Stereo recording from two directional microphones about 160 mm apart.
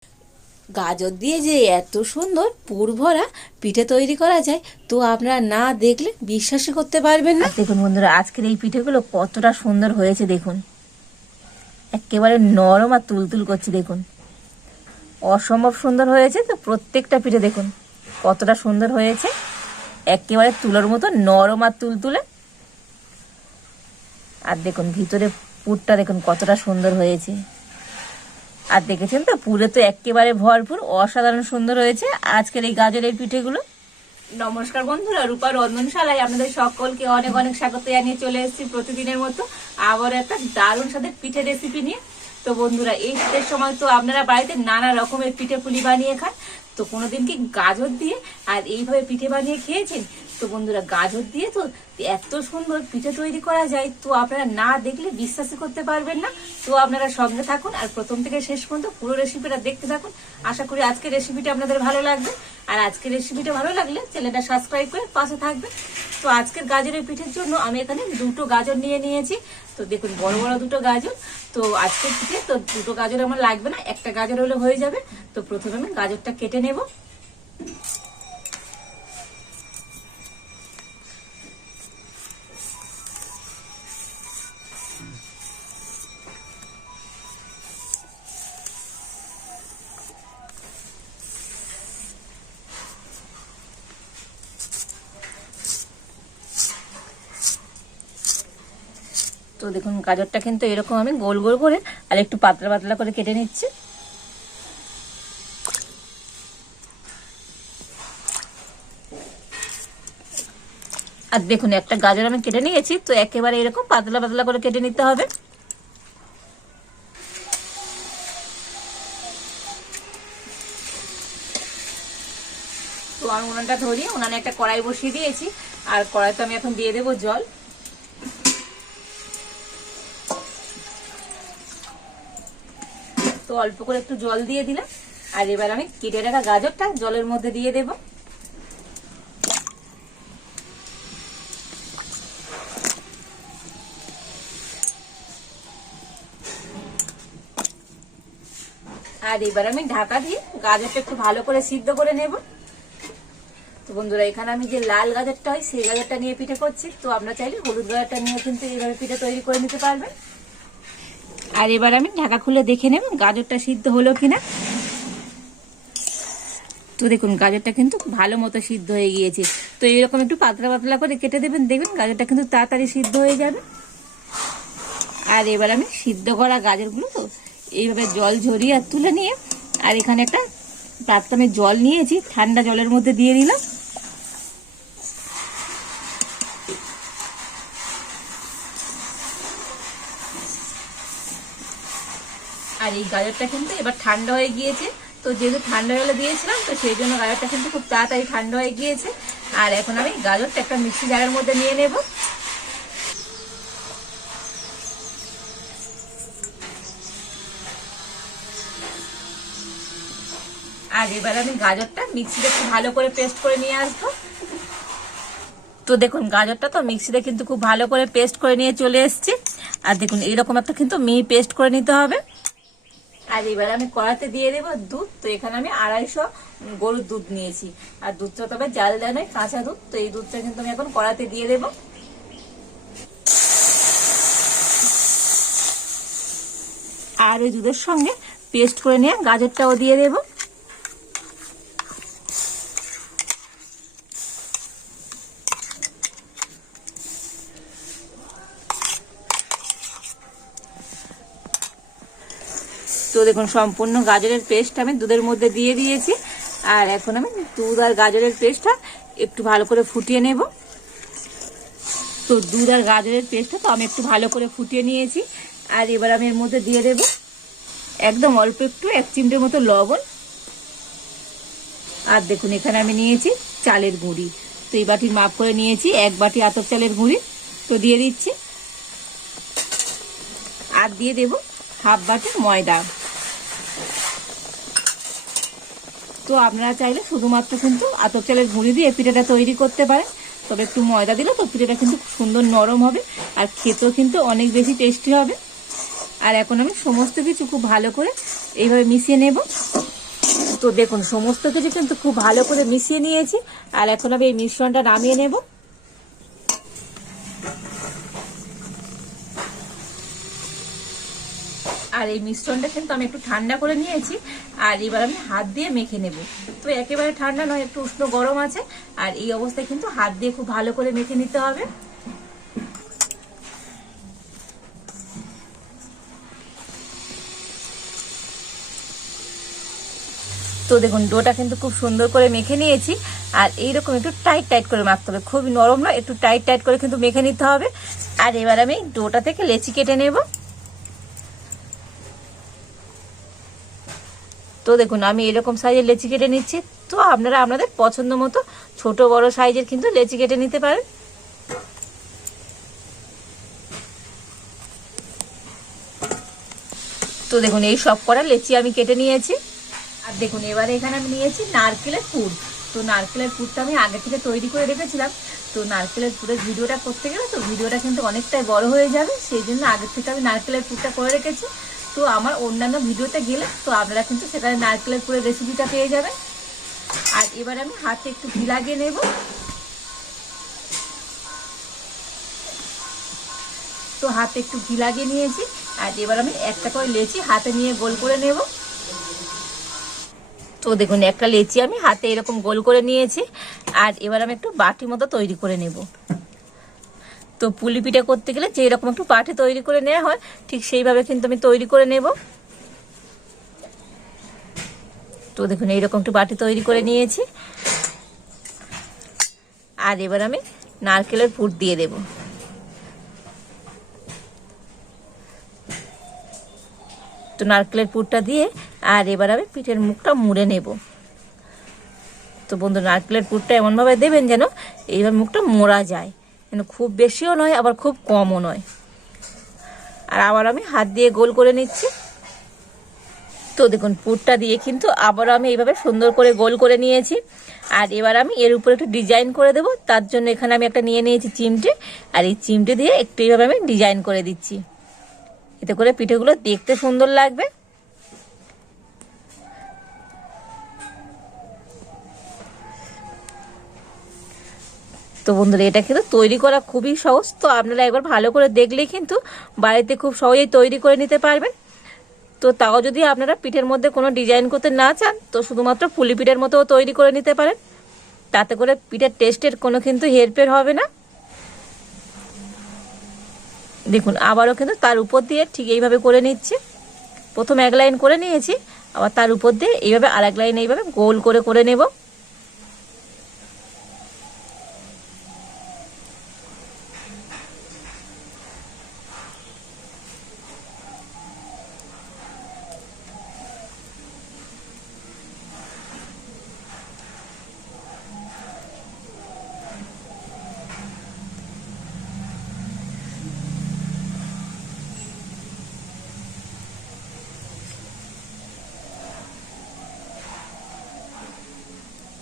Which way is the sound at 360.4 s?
Centre (ahead or behind).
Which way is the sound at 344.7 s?
Centre (ahead or behind).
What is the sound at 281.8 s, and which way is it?
Speech, 45° right (ahead or behind).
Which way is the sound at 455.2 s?
10° left (ahead or behind).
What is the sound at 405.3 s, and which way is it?
A woman's voice, 5° left (ahead or behind).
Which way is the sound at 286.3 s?
50° right (ahead or behind).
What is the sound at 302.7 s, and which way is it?
Speech, 25° left (ahead or behind).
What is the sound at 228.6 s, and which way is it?
A woman's voice, 10° left (ahead or behind).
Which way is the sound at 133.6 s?
5° left (ahead or behind).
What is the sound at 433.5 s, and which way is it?
A woman's voice, 10° left (ahead or behind).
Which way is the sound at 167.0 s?
55° right (ahead or behind).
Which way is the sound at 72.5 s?
Centre (ahead or behind).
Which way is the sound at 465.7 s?
5° left (ahead or behind).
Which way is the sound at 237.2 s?
45° right (ahead or behind).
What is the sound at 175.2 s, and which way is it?
Speech, 55° right (ahead or behind).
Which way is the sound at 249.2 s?
5° right (ahead or behind).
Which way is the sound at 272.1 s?
75° right (ahead or behind).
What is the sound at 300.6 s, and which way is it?
Speech, 15° left (ahead or behind).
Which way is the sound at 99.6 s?
10° left (ahead or behind).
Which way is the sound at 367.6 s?
Centre (ahead or behind).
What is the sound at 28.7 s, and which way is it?
A woman's voice, 15° left (ahead or behind).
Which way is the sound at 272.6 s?
60° right (ahead or behind).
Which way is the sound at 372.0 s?
Centre (ahead or behind).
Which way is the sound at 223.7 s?
20° left (ahead or behind).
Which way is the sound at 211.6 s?
5° left (ahead or behind).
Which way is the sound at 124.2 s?
Centre (ahead or behind).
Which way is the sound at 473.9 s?
5° left (ahead or behind).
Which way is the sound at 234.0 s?
25° left (ahead or behind).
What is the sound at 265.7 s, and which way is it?
Speech, 65° right (ahead or behind).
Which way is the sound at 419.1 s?
5° left (ahead or behind).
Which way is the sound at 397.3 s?
Centre (ahead or behind).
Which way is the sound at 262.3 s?
55° right (ahead or behind).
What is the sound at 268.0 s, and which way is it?
Speech, 55° right (ahead or behind).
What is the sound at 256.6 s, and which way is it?
Speech, 15° left (ahead or behind).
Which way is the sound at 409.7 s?
Centre (ahead or behind).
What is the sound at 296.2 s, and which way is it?
Speech, 60° right (ahead or behind).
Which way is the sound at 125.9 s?
Centre (ahead or behind).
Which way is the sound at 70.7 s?
Centre (ahead or behind).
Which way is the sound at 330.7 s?
10° right (ahead or behind).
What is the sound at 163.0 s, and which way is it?
Speech, 35° right (ahead or behind).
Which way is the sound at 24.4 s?
5° right (ahead or behind).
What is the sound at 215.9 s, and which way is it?
A woman's voice, 5° right (ahead or behind).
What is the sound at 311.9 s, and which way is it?
Speech, centre (ahead or behind).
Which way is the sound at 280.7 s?
65° right (ahead or behind).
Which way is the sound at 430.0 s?
Centre (ahead or behind).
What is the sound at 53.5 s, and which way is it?
A woman's voice, centre (ahead or behind).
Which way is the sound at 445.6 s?
5° left (ahead or behind).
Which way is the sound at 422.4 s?
5° left (ahead or behind).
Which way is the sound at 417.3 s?
5° left (ahead or behind).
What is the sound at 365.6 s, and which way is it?
Speech, centre (ahead or behind).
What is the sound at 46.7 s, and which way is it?
A woman's voice, centre (ahead or behind).